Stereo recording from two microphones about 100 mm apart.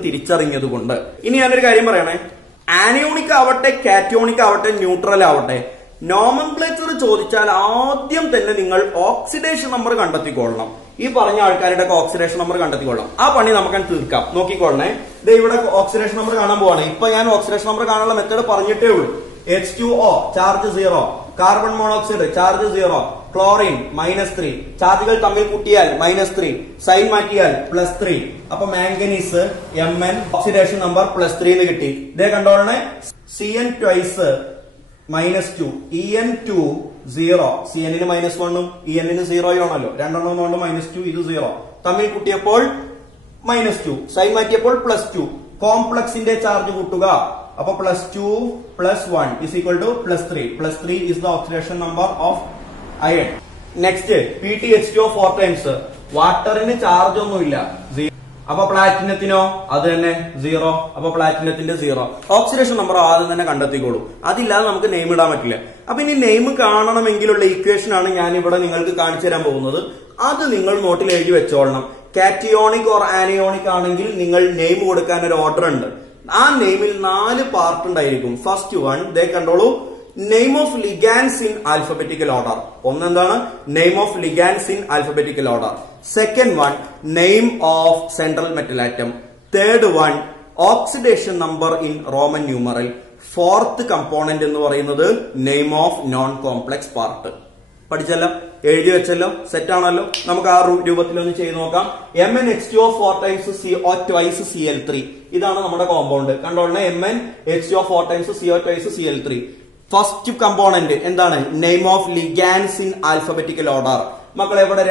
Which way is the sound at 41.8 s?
45° left (ahead or behind).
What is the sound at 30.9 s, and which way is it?
A man's voice, 45° left (ahead or behind).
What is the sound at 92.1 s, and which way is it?
A man's voice, 35° left (ahead or behind).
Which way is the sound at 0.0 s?
25° left (ahead or behind).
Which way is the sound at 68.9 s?
35° left (ahead or behind).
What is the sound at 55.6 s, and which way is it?
A man's voice, 5° left (ahead or behind).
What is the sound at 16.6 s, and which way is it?
Speech, 50° left (ahead or behind).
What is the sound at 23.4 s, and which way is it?
A man's voice, 30° left (ahead or behind).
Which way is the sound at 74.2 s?
35° left (ahead or behind).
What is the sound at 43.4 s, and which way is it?
A man's voice, 30° left (ahead or behind).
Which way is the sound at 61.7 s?
30° left (ahead or behind).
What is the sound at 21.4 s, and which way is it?
A man's voice, 30° left (ahead or behind).